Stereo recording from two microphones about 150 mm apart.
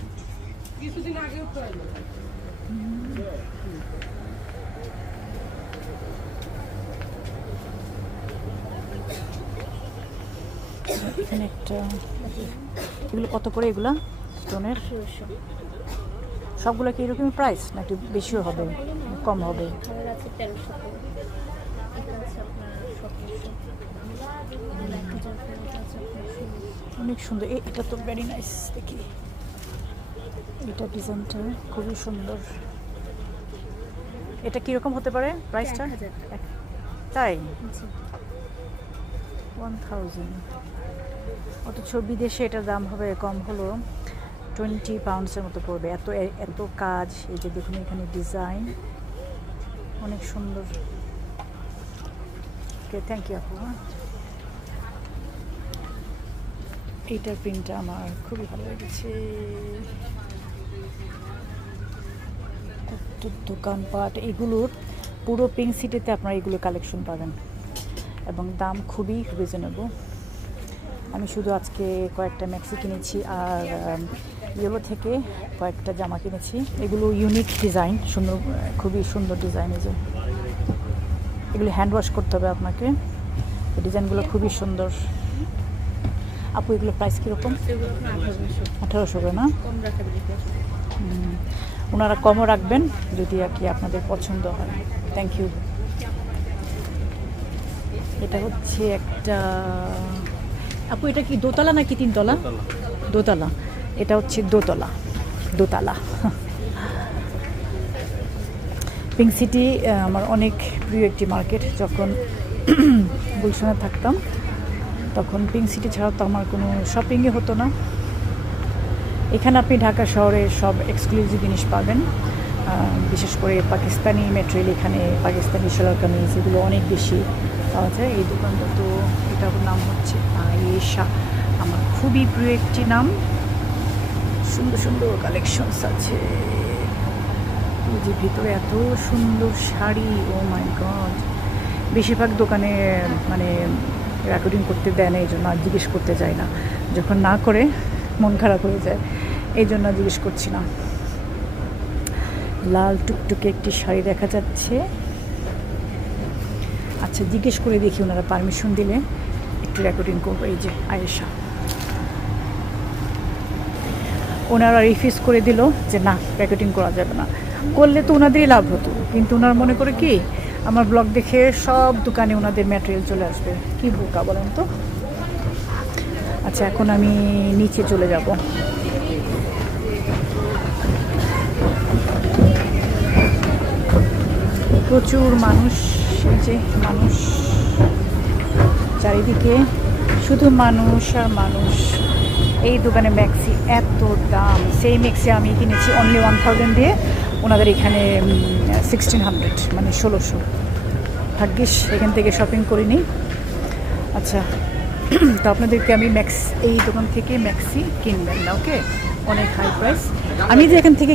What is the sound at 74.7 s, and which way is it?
Speech, 15° right (ahead or behind).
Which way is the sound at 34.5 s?
Centre (ahead or behind).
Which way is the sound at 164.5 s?
5° right (ahead or behind).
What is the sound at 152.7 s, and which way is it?
Speech, 20° right (ahead or behind).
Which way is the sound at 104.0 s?
5° right (ahead or behind).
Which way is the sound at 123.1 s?
5° right (ahead or behind).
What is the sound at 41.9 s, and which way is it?
Speech, 5° right (ahead or behind).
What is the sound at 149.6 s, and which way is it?
Speech, 15° right (ahead or behind).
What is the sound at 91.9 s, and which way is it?
Speech, 10° right (ahead or behind).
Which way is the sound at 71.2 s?
20° right (ahead or behind).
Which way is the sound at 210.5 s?
30° right (ahead or behind).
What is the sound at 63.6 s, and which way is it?
A woman's voice, 25° right (ahead or behind).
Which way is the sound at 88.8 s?
15° right (ahead or behind).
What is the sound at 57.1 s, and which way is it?
A woman's voice, 10° right (ahead or behind).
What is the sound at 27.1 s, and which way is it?
Speech, 5° right (ahead or behind).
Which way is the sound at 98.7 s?
10° right (ahead or behind).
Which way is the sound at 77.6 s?
10° right (ahead or behind).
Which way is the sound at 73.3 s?
5° right (ahead or behind).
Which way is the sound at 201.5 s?
15° right (ahead or behind).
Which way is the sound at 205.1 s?
10° right (ahead or behind).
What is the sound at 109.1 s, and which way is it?
Speech, 15° right (ahead or behind).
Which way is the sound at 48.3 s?
5° right (ahead or behind).